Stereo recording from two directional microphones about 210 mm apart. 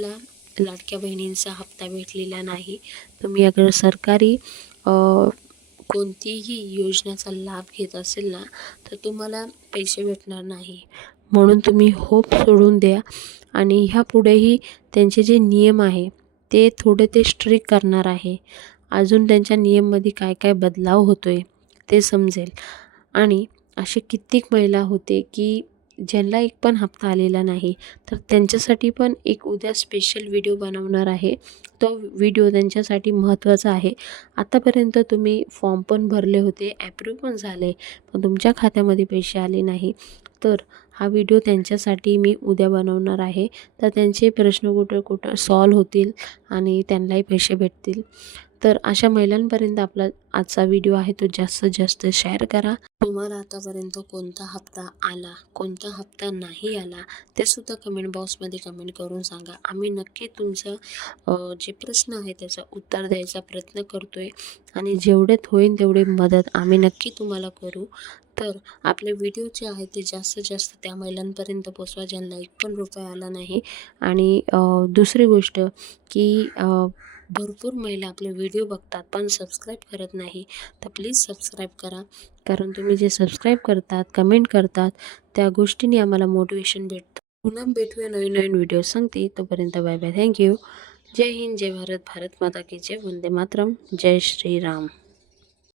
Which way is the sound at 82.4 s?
50° right (ahead or behind).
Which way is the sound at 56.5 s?
55° right (ahead or behind).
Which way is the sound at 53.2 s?
Centre (ahead or behind).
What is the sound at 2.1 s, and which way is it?
Speech, 55° right (ahead or behind).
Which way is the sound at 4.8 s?
50° right (ahead or behind).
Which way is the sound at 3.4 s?
55° right (ahead or behind).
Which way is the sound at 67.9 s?
50° right (ahead or behind).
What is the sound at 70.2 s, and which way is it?
A woman's voice, 50° right (ahead or behind).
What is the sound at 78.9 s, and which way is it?
Speech, 50° right (ahead or behind).